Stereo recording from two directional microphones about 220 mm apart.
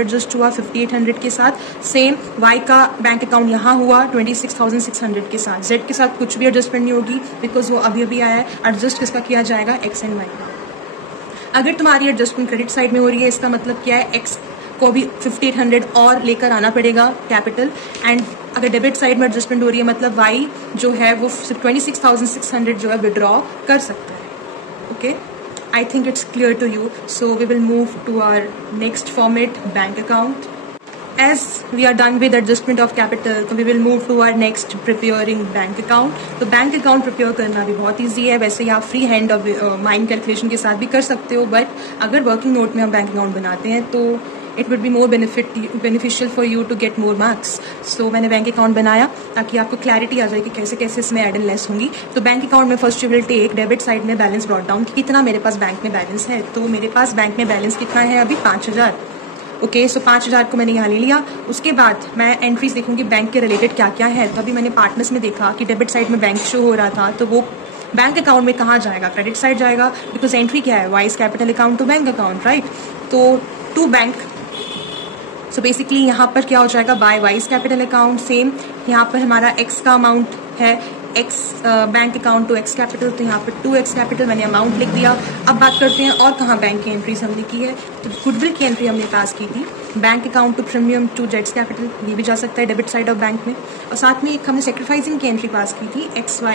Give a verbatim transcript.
Adjust हुआ fifty eight hundred के साथ। सेम वाई का बैंक अकाउंट यहाँ हुआ twenty six thousand six hundred के साथ। जेड के साथ कुछ भी एडजस्टमेंट नहीं होगी बिकॉज वो अभी अभी आया है। एडजस्ट किसका किया जाएगा, एक्स एंड वाई का। अगर तुम्हारी एडजस्टमेंट क्रेडिट साइड में हो रही है इसका मतलब क्या है, एक्स को भी फिफ्टी एट हंड्रेड और लेकर आना पड़ेगा कैपिटल। एंड अगर डेबिट साइड में एडजस्टमेंट हो रही है मतलब वाई जो है वो twenty six thousand six hundred जो है विड्रॉ कर सकता है। Okay, I think it's clear to you. So we will move to our next format, bank account. As we are done with adjustment of capital, so we will move to our next preparing bank account. तो bank account prepare करना भी बहुत easy है। वैसे आप free hand और mind calculation के साथ भी कर सकते हो, बट अगर वर्किंग नोट में हम बैंक अकाउंट बनाते हैं तो it would be more benefit beneficial for you to get more marks. सो मैंने बैंक अकाउंट बनाया ताकि आपको क्लैरिटी आ जाए कि कैसे कैसे इसमें एड एंड लेस होंगी। तो बैंक अकाउंट में first you will take debit side में बैलेंस ब्रॉट डाउन, कितना मेरे पास बैंक में बैलेंस है। तो मेरे पास बैंक में बैलेंस कितना है अभी, पाँच हज़ार। ओके, सो पाँच हज़ार को मैंने यहाँ ले लिया। उसके बाद मैं एंट्रीज देखूंगी बैंक के रिलेटेड क्या क्या है। तो अभी मैंने पार्टनर्स में देखा कि डेबिट साइड में बैंक शो हो रहा था, तो वो बैंक अकाउंट में कहाँ जाएगा, क्रेडिट साइड जाएगा, बिकॉज एंट्री क्या है, wise capital account to bank account, right. तो टू बैंक, सो बेसिकली यहाँ पर क्या हो जाएगा, bye wise capital account. Same यहाँ पर हमारा एक्स का अमाउंट है, x bank account to x capital, तो यहाँ पर टू एक्स कैपिटल मैंने अमाउंट लिख दिया। अब बात करते हैं और कहाँ बैंक की एंट्रीज हमने की है। तो गुडविल की एंट्री हमने पास की थी, bank account to premium to Jades capital, ये भी जा सकता है डेबिट साइड ऑफ बैंक में। और साथ में एक हमने सेक्रीफाइसिंग की एंट्री पास की थी, एक्स वाई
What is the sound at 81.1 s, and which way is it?
A woman's voice, 55° right (ahead or behind).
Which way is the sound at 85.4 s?
55° right (ahead or behind).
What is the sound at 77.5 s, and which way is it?
A woman's voice, 55° right (ahead or behind).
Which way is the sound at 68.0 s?
55° right (ahead or behind).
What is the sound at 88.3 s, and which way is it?
A woman's voice, 55° right (ahead or behind).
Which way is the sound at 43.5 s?
50° right (ahead or behind).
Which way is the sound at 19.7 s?
55° right (ahead or behind).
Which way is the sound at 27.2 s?
55° right (ahead or behind).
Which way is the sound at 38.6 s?
50° right (ahead or behind).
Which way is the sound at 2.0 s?
55° right (ahead or behind).